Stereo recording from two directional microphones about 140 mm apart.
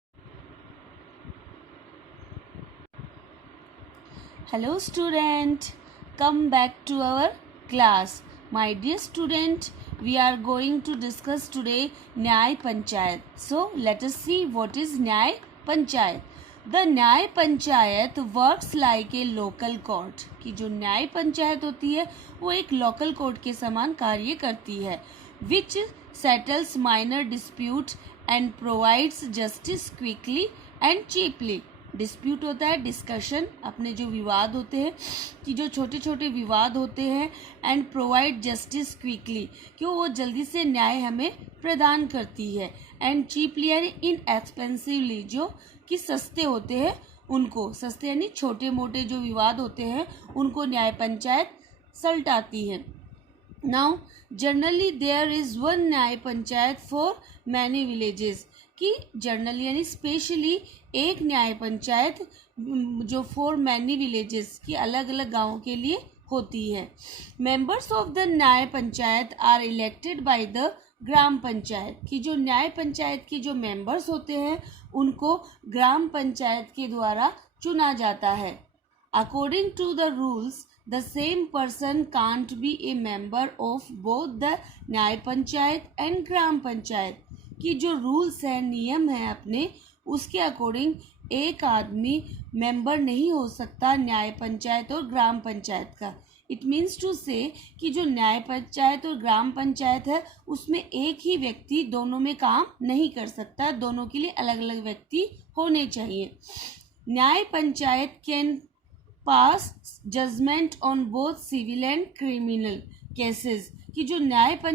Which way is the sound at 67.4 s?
40° right (ahead or behind).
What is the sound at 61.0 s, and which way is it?
Speech, 30° right (ahead or behind).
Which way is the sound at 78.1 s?
50° right (ahead or behind).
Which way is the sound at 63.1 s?
30° right (ahead or behind).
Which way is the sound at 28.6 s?
30° right (ahead or behind).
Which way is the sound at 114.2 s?
45° right (ahead or behind).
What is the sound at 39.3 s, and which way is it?
Speech, 25° right (ahead or behind).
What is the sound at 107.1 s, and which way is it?
Speech, 40° right (ahead or behind).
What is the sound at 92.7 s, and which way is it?
A woman's voice, 40° right (ahead or behind).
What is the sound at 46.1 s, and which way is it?
A woman's voice, 30° right (ahead or behind).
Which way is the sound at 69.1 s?
40° right (ahead or behind).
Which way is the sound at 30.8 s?
25° right (ahead or behind).